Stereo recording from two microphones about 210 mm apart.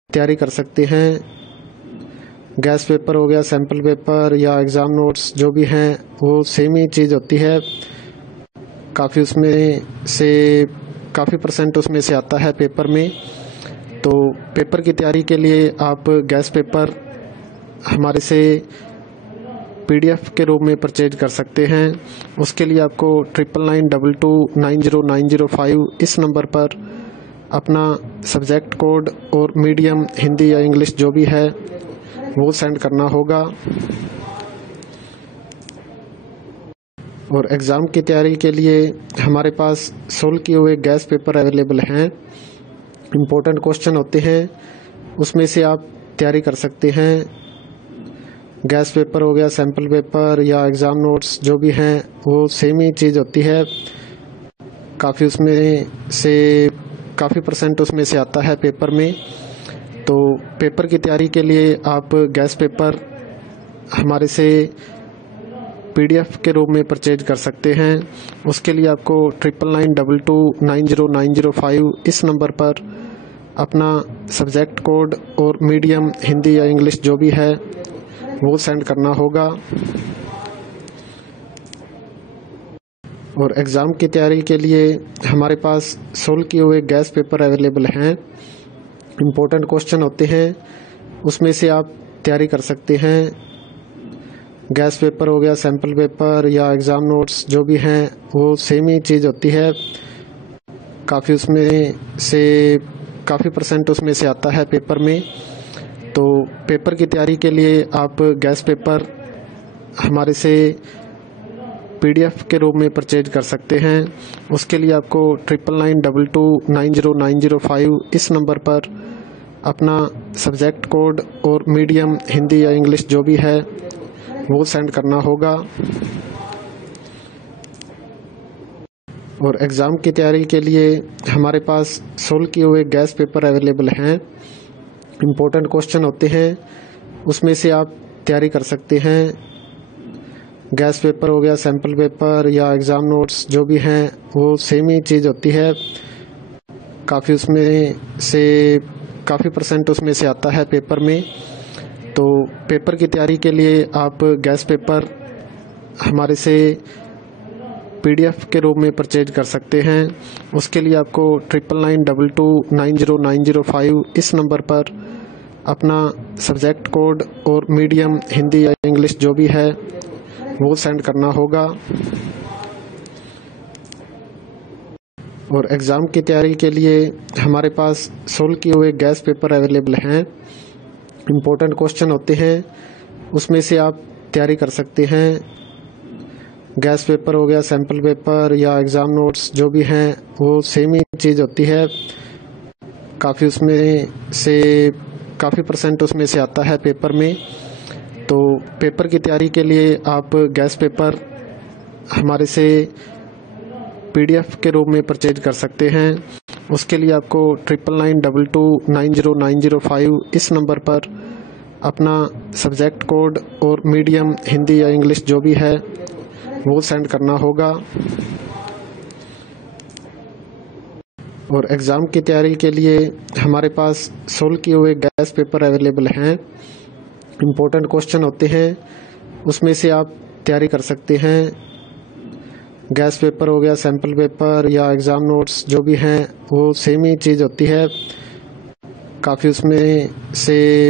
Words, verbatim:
तैयारी कर सकते हैं। गैस पेपर हो गया, सैम्पल पेपर या एग्ज़ाम नोट्स जो भी हैं वो सेम ही चीज़ होती है। काफ़ी उसमें से काफ़ी परसेंट उसमें से आता है पेपर में। तो पेपर की तैयारी के लिए आप गैस पेपर हमारे से पीडीएफ के रूप में परचेज कर सकते हैं। उसके लिए आपको triple nine double two nine zero nine zero five इस नंबर पर अपना सब्जेक्ट कोड और मीडियम हिंदी या इंग्लिश जो भी है वो सेंड करना होगा। और एग्ज़ाम की तैयारी के लिए हमारे पास सोल्व किए हुए गैस पेपर अवेलेबल हैं। इम्पोर्टेंट क्वेश्चन होते हैं, उसमें से आप तैयारी कर सकते हैं। गैस पेपर हो गया, सैम्पल पेपर या एग्ज़ाम नोट्स जो भी हैं वो सेम ही चीज़ होती है। काफ़ी उसमें से काफ़ी परसेंट उसमें से आता है पेपर में। तो पेपर की तैयारी के लिए आप गैस पेपर हमारे से पीडीएफ के रूप में परचेज कर सकते हैं। उसके लिए आपको triple nine double two nine zero nine zero five इस नंबर पर अपना सब्जेक्ट कोड और मीडियम हिंदी या इंग्लिश जो भी है वो सेंड करना होगा। और एग्ज़ाम की तैयारी के लिए हमारे पास सोल्व किए हुए गैस पेपर अवेलेबल हैं। इम्पोर्टेंट क्वेश्चन होते हैं, उसमें से आप तैयारी कर सकते हैं। गैस पेपर हो गया, सैम्पल पेपर या एग्ज़ाम नोट्स जो भी हैं वो सेम ही चीज़ होती है। काफ़ी उसमें से काफ़ी परसेंट उसमें से आता है पेपर में। तो पेपर की तैयारी के लिए आप गैस पेपर हमारे से पीडीएफ के रूप में परचेज कर सकते हैं। उसके लिए आपको triple nine double two nine zero nine zero five इस नंबर पर अपना सब्जेक्ट कोड और मीडियम हिंदी या इंग्लिश जो भी है वो सेंड करना होगा। और एग्ज़ाम की तैयारी के लिए हमारे पास सोल्व किए हुए गैस पेपर अवेलेबल हैं। इम्पोर्टेंट क्वेश्चन होते हैं, उसमें से आप तैयारी कर सकते हैं। गैस पेपर हो गया, सैम्पल पेपर या एग्ज़ाम नोट्स जो भी हैं वो सेम ही चीज़ होती है। काफ़ी उसमें से काफ़ी परसेंट उसमें से आता है पेपर में। तो पेपर की तैयारी के लिए आप गैस पेपर हमारे से पीडीएफ के रूप में परचेज कर सकते हैं। उसके लिए आपको triple nine double two nine zero nine zero five इस नंबर पर अपना सब्जेक्ट कोड और मीडियम हिंदी या इंग्लिश जो भी है वो सेंड करना होगा। और एग्ज़ाम की तैयारी के लिए हमारे पास सोल्व किए हुए गैस पेपर अवेलेबल हैं। इम्पोर्टेंट क्वेश्चन होते हैं, उसमें से आप तैयारी कर सकते हैं। गैस पेपर हो गया, सैम्पल पेपर या एग्ज़ाम नोट्स जो भी हैं वो सेम ही चीज़ होती है। काफ़ी उसमें से काफ़ी परसेंट उसमें से आता है पेपर में। तो पेपर की तैयारी के लिए आप गैस पेपर हमारे से पीडीएफ के रूप में परचेज कर सकते हैं। उसके लिए आपको triple nine double two nine zero nine zero five इस नंबर पर अपना सब्जेक्ट कोड और मीडियम हिंदी या इंग्लिश जो भी है वो सेंड करना होगा। और एग्ज़ाम की तैयारी के लिए हमारे पास सोल्व किए हुए गैस पेपर अवेलेबल हैं। इम्पोर्टेंट क्वेश्चन होते हैं, उसमें से आप तैयारी कर सकते हैं। गैस पेपर हो गया, सैम्पल पेपर या एग्ज़ाम नोट्स जो भी हैं वो सेम ही चीज़ होती है। काफ़ी उसमें से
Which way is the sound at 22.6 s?
50° right (ahead or behind).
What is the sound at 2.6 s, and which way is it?
A man's voice, 50° right (ahead or behind).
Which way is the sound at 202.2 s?
50° right (ahead or behind).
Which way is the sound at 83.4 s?
50° right (ahead or behind).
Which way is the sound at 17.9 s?
50° right (ahead or behind).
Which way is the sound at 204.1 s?
50° right (ahead or behind).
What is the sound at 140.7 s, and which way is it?
A man's voice, 50° right (ahead or behind).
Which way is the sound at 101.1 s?
50° right (ahead or behind).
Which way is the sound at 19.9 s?
50° right (ahead or behind).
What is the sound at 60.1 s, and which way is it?
A man's voice, 50° right (ahead or behind).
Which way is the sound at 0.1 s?
50° right (ahead or behind).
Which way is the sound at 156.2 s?
50° right (ahead or behind).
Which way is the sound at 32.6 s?
55° right (ahead or behind).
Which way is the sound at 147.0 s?
45° right (ahead or behind).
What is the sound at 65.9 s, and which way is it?
Speech, 50° right (ahead or behind).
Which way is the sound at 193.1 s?
50° right (ahead or behind).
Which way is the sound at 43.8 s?
45° right (ahead or behind).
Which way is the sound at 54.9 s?
50° right (ahead or behind).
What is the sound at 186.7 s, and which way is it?
A man's voice, 50° right (ahead or behind).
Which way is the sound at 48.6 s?
50° right (ahead or behind).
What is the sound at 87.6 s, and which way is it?
A man's voice, 50° right (ahead or behind).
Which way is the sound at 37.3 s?
50° right (ahead or behind).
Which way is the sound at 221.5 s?
50° right (ahead or behind).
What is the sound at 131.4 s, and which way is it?
A man's voice, 50° right (ahead or behind).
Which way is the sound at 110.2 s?
50° right (ahead or behind).